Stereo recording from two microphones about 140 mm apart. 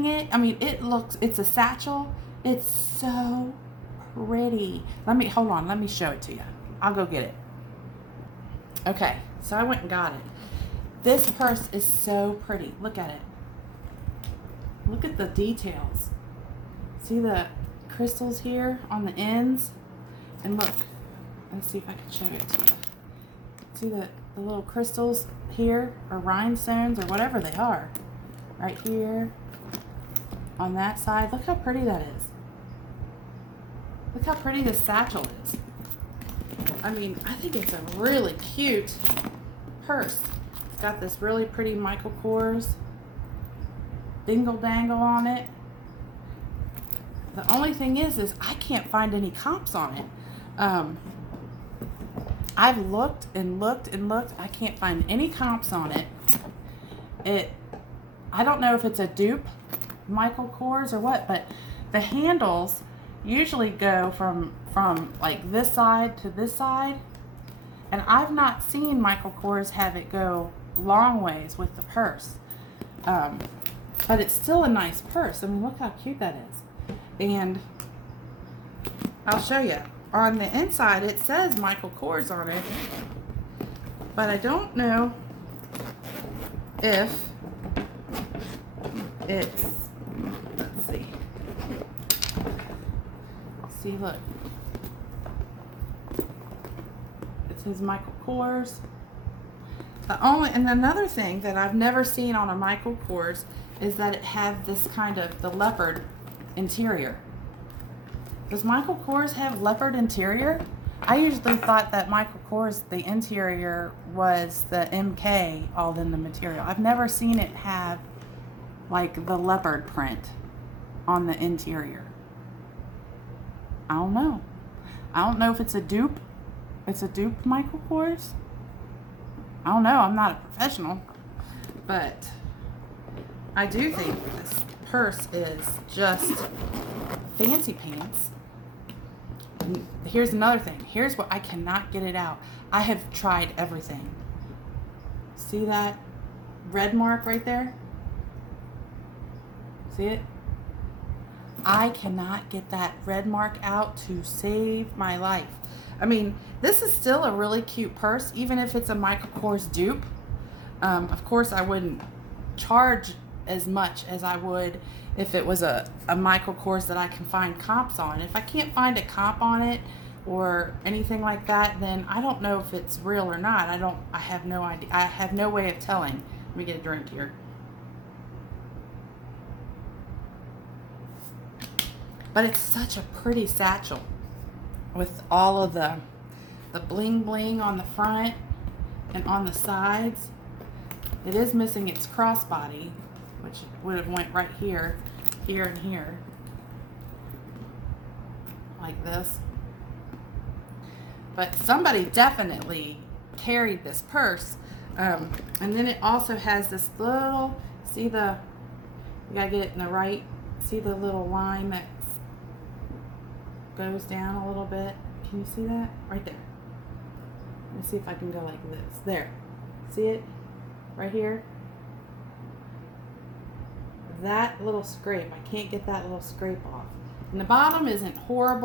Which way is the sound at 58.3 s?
30° right (ahead or behind).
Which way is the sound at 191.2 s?
30° right (ahead or behind).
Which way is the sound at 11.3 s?
30° right (ahead or behind).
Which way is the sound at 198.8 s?
30° right (ahead or behind).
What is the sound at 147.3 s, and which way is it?
A woman's voice, 25° right (ahead or behind).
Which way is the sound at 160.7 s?
25° right (ahead or behind).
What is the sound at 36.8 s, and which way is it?
A woman's voice, 30° right (ahead or behind).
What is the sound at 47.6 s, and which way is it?
A woman's voice, 30° right (ahead or behind).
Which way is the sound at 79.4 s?
25° right (ahead or behind).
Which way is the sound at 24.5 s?
30° right (ahead or behind).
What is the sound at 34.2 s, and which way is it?
A woman's voice, 35° right (ahead or behind).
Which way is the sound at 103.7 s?
30° right (ahead or behind).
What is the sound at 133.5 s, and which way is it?
A woman's voice, 25° right (ahead or behind).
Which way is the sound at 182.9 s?
30° right (ahead or behind).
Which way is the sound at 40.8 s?
30° right (ahead or behind).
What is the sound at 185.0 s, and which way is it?
Speech, 20° right (ahead or behind).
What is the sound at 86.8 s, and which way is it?
A woman's voice, 25° right (ahead or behind).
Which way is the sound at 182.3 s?
25° right (ahead or behind).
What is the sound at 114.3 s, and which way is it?
A woman's voice, 25° right (ahead or behind).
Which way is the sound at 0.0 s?
25° right (ahead or behind).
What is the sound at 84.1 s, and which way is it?
A woman's voice, 25° right (ahead or behind).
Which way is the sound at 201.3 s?
30° right (ahead or behind).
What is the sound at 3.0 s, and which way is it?
A woman's voice, 25° right (ahead or behind).